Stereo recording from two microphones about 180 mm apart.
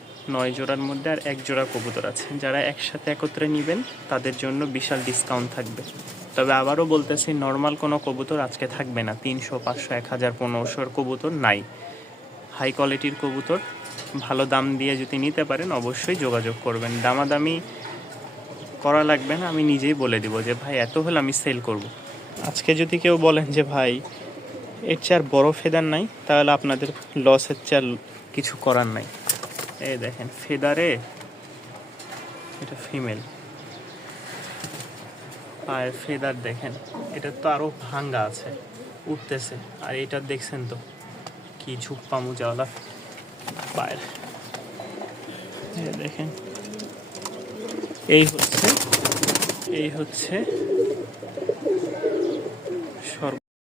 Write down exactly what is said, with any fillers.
নয় জোড়ার মধ্যে আর এক জোড়া কবুতর আছে। যারা একসাথে একত্রে নেবেন তাদের জন্য বিশাল ডিসকাউন্ট থাকবে। তবে আবারও বলতেছি, নর্মাল কোনো কবুতর আজকে থাকবে না। তিনশো পাঁচশো এক হাজার পনেরোশোর কবুতর নাই। হাই কোয়ালিটির কবুতর ভালো দাম দিয়ে যদি নিতে পারেন অবশ্যই যোগাযোগ করবেন। দামাদামি করা লাগবে না, আমি নিজেই বলে দিব যে ভাই এত হলে আমি সেল করব। আজকে যদি কেউ বলেন যে ভাই এর চেয়ে বড় ফেদার নাই, তাহলে আপনাদের লসের চেয়ে কিছু করার নাই। এই দেখেন ফেদারে এটা ফিমেল, আর ফেদার দেখেন এটা তো আরও ভাঙ্গা আছে, উঠতেছে। আর এটা দেখছেন তো কি ঝুপ্পা মুজাওয়ালা পায়ের। দেখেন এই হচ্ছে এই হচ্ছে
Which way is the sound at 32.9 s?
5° left (ahead or behind).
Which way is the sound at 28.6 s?
25° left (ahead or behind).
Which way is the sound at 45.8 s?
Centre (ahead or behind).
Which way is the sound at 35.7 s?
Centre (ahead or behind).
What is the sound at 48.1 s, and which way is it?
Speech, 20° left (ahead or behind).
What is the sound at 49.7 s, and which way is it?
Speech, centre (ahead or behind).